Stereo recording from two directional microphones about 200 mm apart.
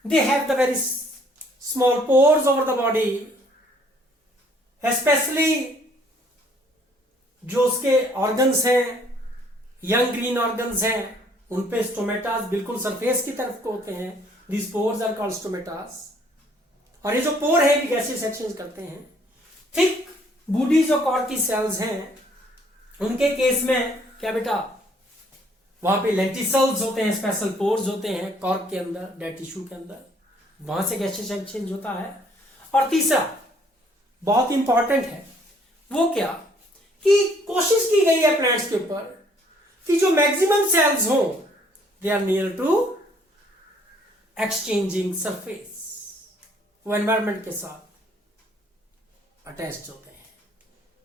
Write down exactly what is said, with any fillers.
they have the very small pores over the body, especially जो उसके organs हैं, young green organs हैं, उन पे स्टोमेटास बिल्कुल सरफेस की तरफ को होते हैं. These pores are called stomatas. और ये जो पोर है भी गैसेस एक्सचेंज करते हैं. थिक बूडी जो कॉर्की सेल्स हैं, उनके केस में क्या बेटा, वहां पे लेंटिसल्स होते हैं, स्पेशल पोर्स होते हैं कॉर्क के अंदर, डेड टिश्यू के अंदर, वहां से गैसेस एक्सचेंज होता है. और तीसरा बहुत इंपॉर्टेंट है, वो क्या कि कोशिश की गई है प्लांट्स के ऊपर कि जो मैक्सिमम सेल्स हो they are near to exchanging surface, वो एनवायरमेंट के साथ अटैच्ड होते हैं.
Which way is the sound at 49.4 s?
15° right (ahead or behind).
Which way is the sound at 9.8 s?
10° right (ahead or behind).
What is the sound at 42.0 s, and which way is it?
Speech, 10° right (ahead or behind).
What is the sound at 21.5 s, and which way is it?
A woman's voice, 10° right (ahead or behind).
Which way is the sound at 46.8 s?
10° right (ahead or behind).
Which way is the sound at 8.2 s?
15° right (ahead or behind).